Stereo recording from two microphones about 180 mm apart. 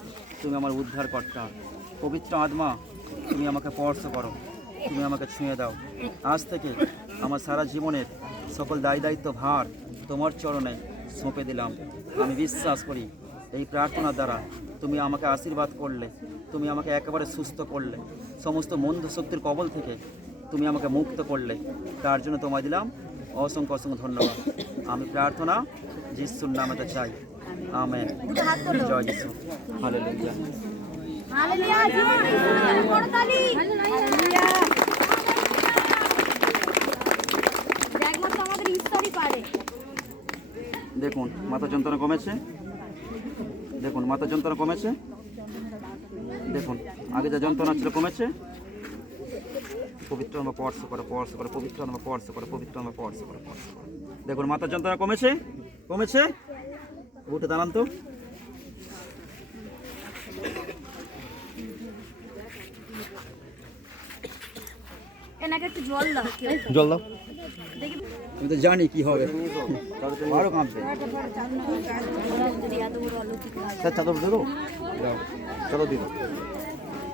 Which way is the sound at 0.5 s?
25° right (ahead or behind).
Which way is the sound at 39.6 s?
Centre (ahead or behind).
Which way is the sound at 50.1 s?
Centre (ahead or behind).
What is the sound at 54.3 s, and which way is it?
Speech, 5° right (ahead or behind).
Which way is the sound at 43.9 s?
15° right (ahead or behind).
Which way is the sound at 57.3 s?
20° right (ahead or behind).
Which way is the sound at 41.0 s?
5° right (ahead or behind).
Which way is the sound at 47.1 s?
15° right (ahead or behind).